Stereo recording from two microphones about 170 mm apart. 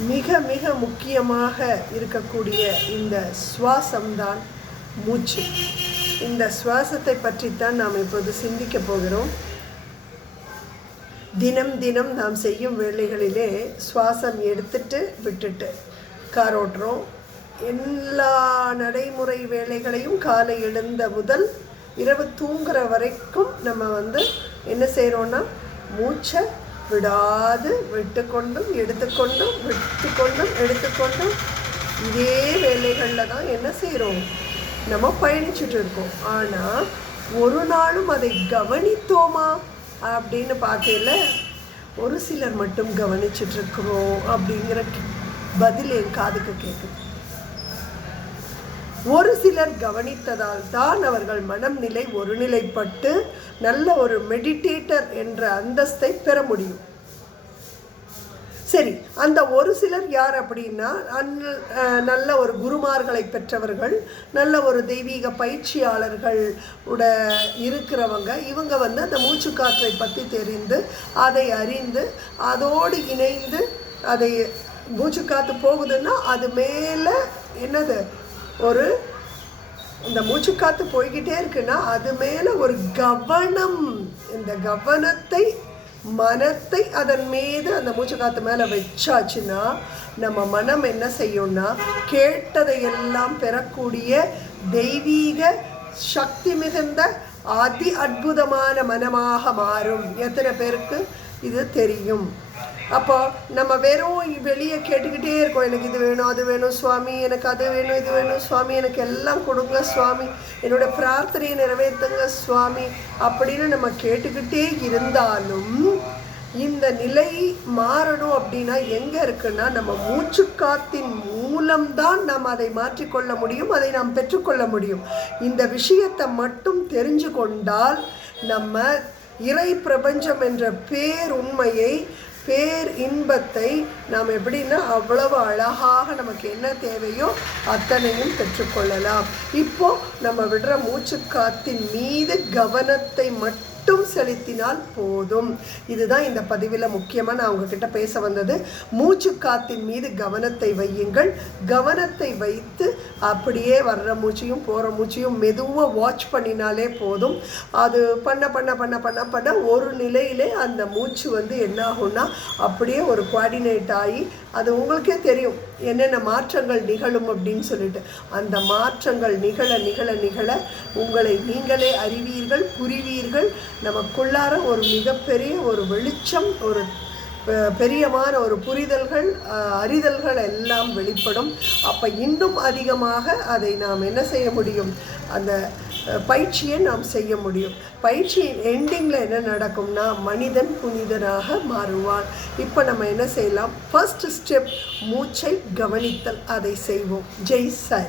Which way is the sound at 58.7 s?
5° right (ahead or behind).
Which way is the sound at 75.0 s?
Centre (ahead or behind).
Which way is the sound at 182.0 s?
5° right (ahead or behind).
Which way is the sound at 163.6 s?
Centre (ahead or behind).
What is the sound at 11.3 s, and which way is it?
Speech, centre (ahead or behind).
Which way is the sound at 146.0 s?
5° right (ahead or behind).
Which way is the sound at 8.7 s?
25° right (ahead or behind).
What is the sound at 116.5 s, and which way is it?
Speech, 5° right (ahead or behind).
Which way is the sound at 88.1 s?
Centre (ahead or behind).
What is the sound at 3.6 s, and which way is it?
Speech, 5° right (ahead or behind).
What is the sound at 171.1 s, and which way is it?
Speech, 5° right (ahead or behind).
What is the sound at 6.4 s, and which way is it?
Speech, centre (ahead or behind).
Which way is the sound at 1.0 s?
5° right (ahead or behind).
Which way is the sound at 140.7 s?
Centre (ahead or behind).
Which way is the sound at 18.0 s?
Centre (ahead or behind).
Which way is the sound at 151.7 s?
5° right (ahead or behind).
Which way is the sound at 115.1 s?
5° right (ahead or behind).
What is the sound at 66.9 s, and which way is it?
Speech, centre (ahead or behind).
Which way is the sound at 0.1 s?
5° right (ahead or behind).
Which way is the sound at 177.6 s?
Centre (ahead or behind).